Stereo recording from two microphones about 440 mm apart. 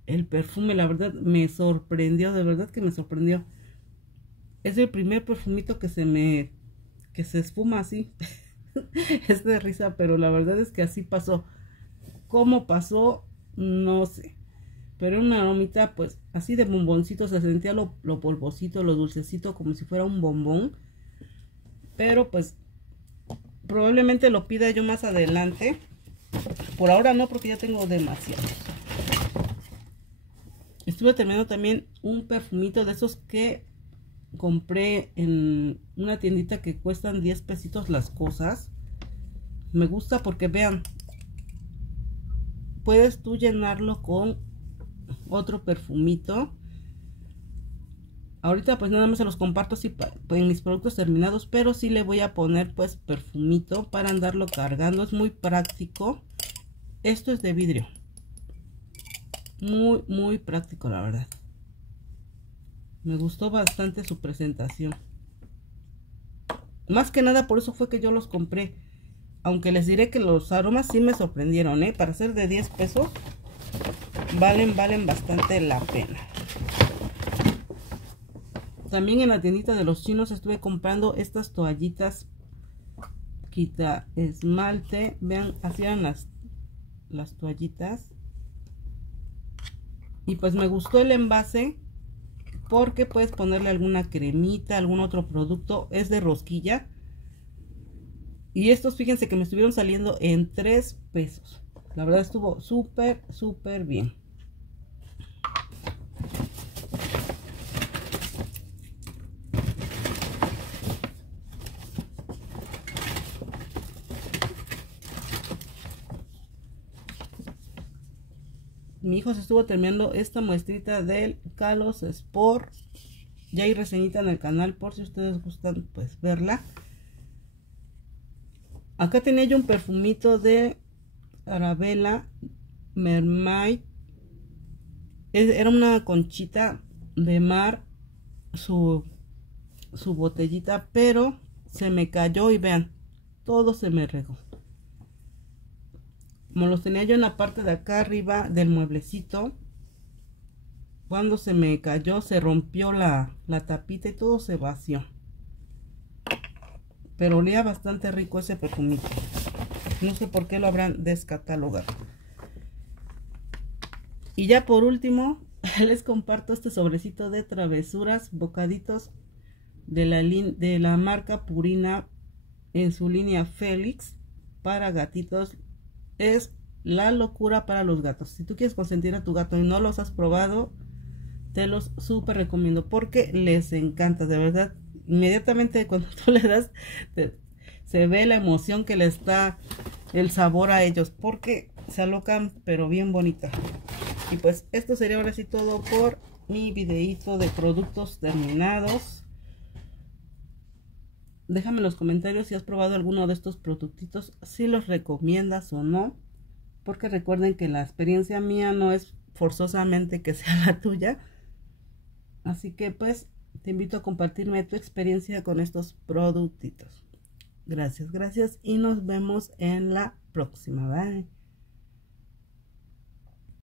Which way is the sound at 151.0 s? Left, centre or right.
Centre.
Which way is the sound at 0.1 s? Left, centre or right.
Centre.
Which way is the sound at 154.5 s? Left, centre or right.
Centre.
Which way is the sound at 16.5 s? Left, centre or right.
Centre.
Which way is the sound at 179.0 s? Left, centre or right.
Centre.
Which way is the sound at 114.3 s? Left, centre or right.
Centre.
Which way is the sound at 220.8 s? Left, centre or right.
Right.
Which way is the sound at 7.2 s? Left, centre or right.
Centre.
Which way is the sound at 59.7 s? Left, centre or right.
Right.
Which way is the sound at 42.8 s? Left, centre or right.
Centre.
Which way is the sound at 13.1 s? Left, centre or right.
Centre.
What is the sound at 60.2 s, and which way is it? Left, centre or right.
Speech, centre.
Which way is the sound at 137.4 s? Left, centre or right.
Centre.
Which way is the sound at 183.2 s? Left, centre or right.
Centre.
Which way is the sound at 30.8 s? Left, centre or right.
Centre.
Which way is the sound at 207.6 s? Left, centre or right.
Centre.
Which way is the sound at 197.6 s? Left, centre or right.
Centre.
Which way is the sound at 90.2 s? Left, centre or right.
Centre.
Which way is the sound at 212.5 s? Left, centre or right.
Centre.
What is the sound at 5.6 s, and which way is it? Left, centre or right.
Speech, right.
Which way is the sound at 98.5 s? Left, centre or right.
Centre.